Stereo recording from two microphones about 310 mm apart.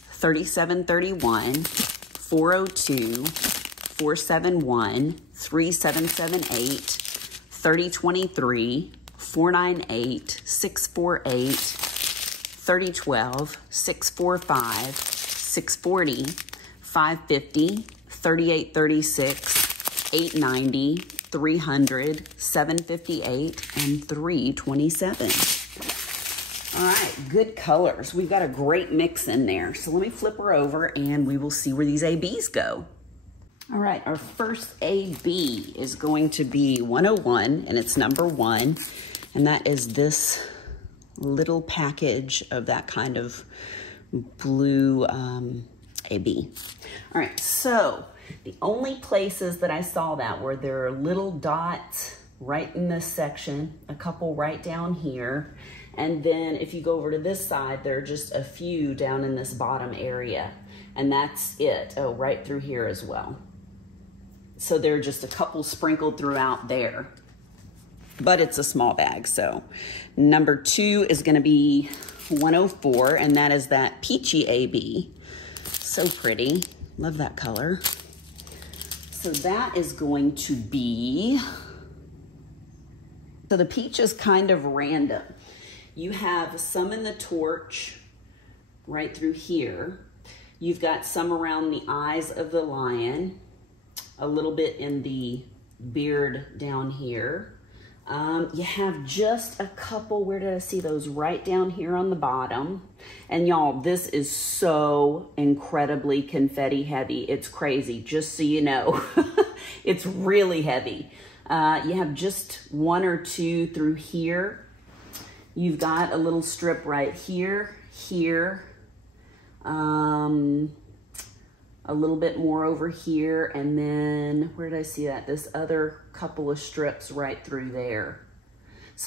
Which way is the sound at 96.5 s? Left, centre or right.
Centre.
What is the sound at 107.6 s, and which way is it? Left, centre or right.
Speech, centre.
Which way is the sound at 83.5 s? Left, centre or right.
Left.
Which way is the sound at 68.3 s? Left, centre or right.
Centre.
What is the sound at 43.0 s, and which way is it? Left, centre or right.
Speech, centre.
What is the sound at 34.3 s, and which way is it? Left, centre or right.
A woman's voice, centre.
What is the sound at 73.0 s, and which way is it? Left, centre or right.
Speech, centre.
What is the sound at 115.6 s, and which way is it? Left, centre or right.
Speech, centre.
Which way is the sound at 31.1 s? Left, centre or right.
Centre.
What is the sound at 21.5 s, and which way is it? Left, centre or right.
A woman's voice, centre.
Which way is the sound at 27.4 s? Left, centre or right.
Centre.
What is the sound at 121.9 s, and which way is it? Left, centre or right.
Speech, centre.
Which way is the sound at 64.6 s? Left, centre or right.
Centre.